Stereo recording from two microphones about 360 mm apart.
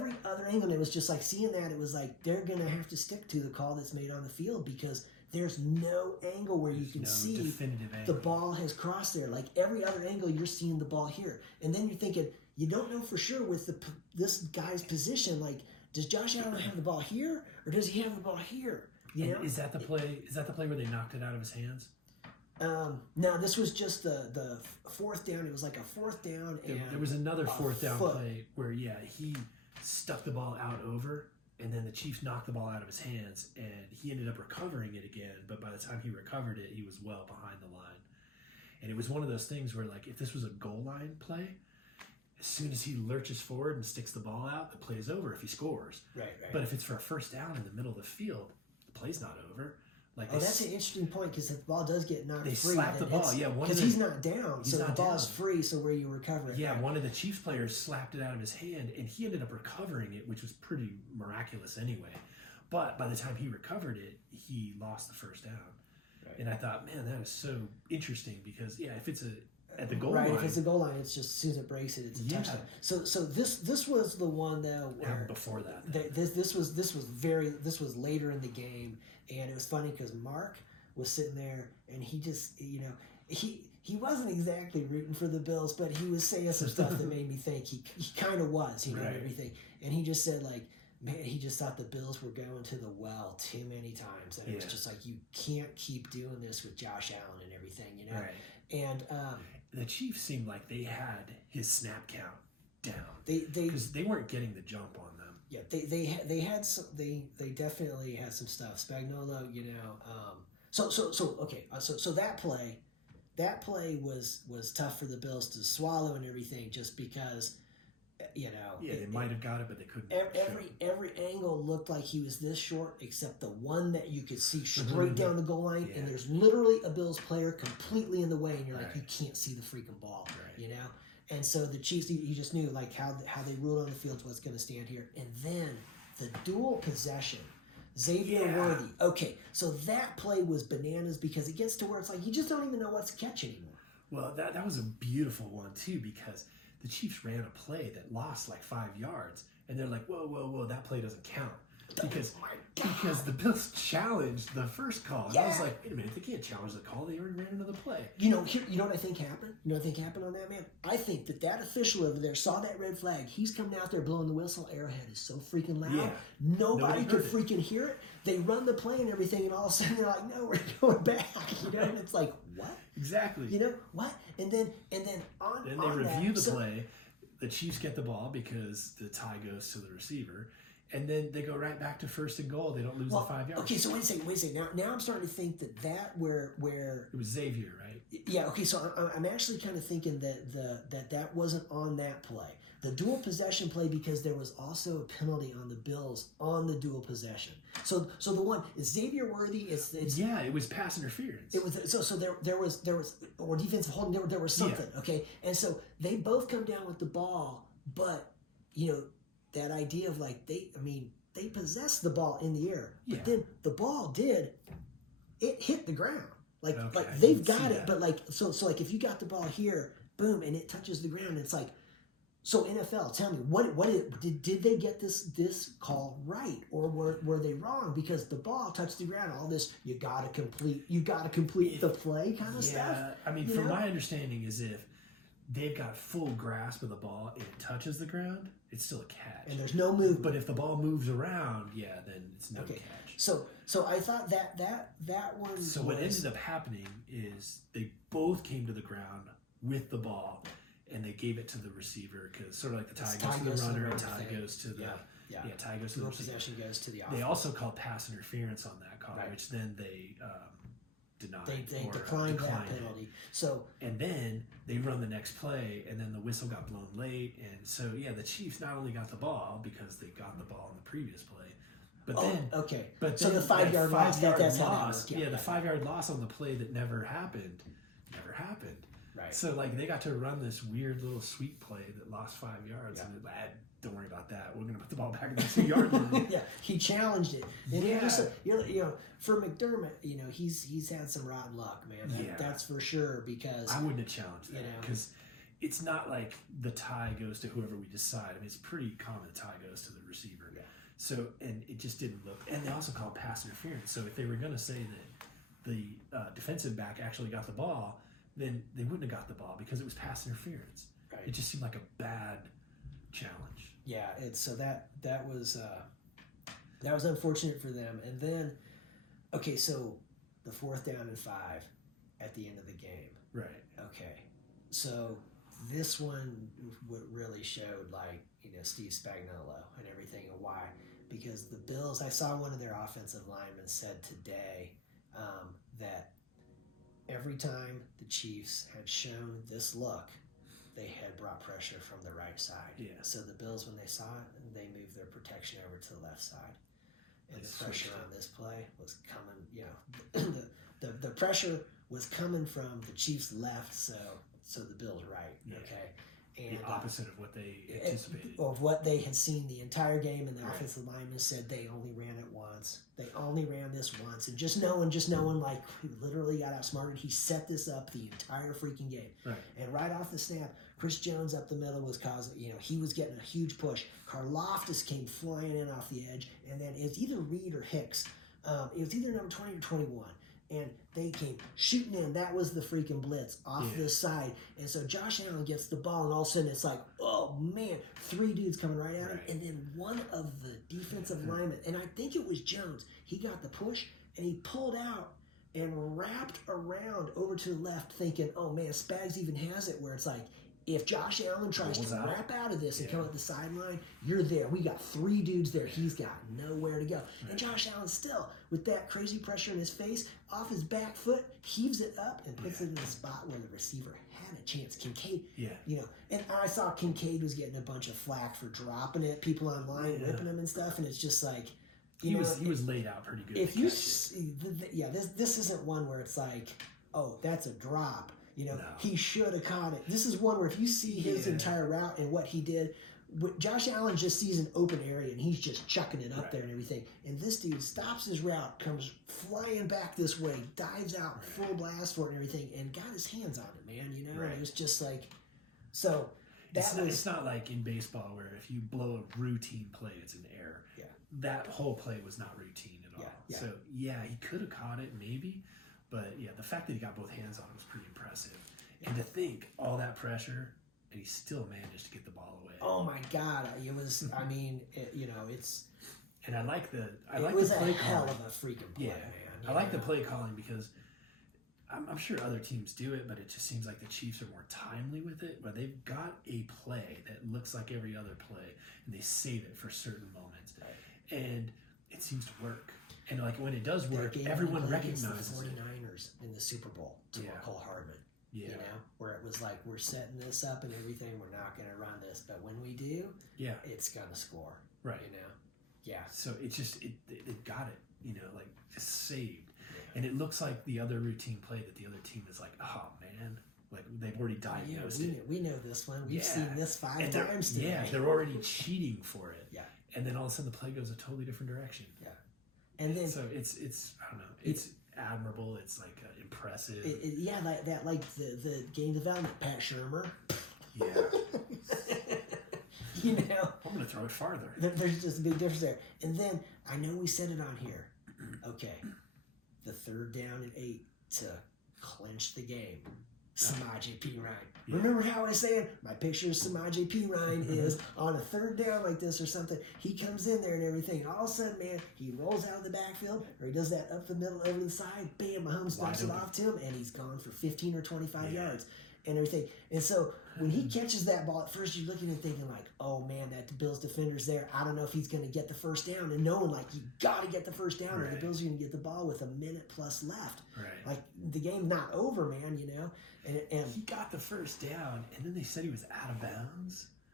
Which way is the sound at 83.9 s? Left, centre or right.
Centre.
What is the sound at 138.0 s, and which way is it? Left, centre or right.
Speech, centre.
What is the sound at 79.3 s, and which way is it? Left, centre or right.
Speech, centre.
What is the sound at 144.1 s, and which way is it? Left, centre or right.
Speech, centre.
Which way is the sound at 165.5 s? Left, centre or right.
Centre.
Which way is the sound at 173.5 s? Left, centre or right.
Centre.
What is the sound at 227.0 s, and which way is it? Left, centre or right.
Speech, centre.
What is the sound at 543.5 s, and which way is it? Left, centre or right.
Speech, centre.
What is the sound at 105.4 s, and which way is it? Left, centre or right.
Speech, centre.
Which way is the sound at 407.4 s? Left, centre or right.
Centre.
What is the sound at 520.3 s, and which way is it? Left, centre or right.
Music, centre.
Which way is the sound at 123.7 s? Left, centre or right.
Centre.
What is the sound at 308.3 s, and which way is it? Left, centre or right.
Speech, centre.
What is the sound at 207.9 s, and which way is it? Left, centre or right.
Speech, centre.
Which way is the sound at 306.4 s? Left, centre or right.
Centre.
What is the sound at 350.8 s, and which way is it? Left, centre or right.
Speech, centre.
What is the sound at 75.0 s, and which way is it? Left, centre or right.
Speech, centre.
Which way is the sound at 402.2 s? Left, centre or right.
Centre.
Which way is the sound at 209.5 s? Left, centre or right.
Centre.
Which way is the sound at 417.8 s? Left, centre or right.
Centre.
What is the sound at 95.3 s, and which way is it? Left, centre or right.
Speech, centre.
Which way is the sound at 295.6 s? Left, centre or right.
Centre.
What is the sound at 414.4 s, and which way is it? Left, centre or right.
Speech, centre.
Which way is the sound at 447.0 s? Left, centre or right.
Centre.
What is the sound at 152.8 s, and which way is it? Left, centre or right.
Speech, centre.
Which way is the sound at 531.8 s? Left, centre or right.
Centre.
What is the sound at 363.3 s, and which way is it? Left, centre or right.
Speech, centre.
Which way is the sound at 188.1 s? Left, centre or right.
Centre.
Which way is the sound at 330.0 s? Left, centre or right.
Centre.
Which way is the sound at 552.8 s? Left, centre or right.
Centre.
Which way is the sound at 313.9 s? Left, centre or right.
Centre.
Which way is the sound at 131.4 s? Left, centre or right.
Centre.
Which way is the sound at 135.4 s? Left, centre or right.
Centre.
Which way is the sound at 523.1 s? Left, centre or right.
Centre.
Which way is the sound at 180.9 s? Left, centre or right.
Centre.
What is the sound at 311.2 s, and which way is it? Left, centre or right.
Speech, centre.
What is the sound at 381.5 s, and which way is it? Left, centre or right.
Speech, centre.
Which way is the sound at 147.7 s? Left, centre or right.
Centre.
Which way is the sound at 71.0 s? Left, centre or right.
Centre.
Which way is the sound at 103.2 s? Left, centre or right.
Centre.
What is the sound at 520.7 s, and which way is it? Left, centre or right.
Cough, centre.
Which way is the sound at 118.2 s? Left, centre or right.
Centre.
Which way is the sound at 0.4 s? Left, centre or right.
Centre.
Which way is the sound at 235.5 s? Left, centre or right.
Centre.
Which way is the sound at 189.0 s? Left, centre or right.
Centre.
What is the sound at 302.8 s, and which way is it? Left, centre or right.
Speech, centre.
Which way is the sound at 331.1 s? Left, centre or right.
Centre.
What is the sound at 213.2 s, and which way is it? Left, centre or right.
Speech, centre.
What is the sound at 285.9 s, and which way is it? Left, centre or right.
Speech, centre.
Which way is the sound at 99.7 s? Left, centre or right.
Centre.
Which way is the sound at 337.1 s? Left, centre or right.
Centre.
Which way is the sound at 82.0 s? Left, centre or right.
Centre.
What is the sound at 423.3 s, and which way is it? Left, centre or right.
Speech, centre.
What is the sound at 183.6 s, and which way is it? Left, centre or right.
A man's voice, centre.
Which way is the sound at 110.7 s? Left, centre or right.
Centre.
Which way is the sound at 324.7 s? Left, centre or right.
Centre.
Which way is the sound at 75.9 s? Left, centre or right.
Centre.